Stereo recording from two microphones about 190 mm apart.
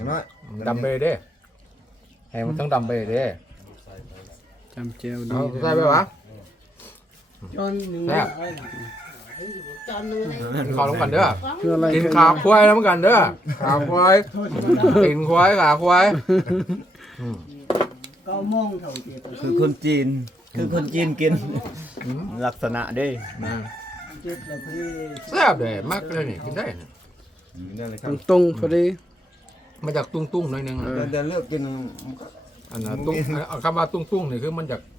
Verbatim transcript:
น้อยดำเบเด้แหงมันต้องดำเบเด้จำเจียวดีใช่ไหมวะจอนหนึ่งจอนหนึ่งขอลงกันเด้อกินขาควายแล้วเหมือนกันเด้อขาควายกินควายขาควายก็มองเท่าเดียวคือคนจีนคือคนจีนกินลักษณะด้วยแซ่บเลยมากเลยนี่กินได้ตุ้งพอดีมาจากตุ้งตุ้งหน่อยนึงเดี๋ยวเลิกกินอันนั้นตุ้งเอาคำว่าตุ้งตุ้งนี่คือมันจาก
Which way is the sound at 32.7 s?
5° left (ahead or behind).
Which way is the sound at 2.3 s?
5° left (ahead or behind).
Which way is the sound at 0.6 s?
10° left (ahead or behind).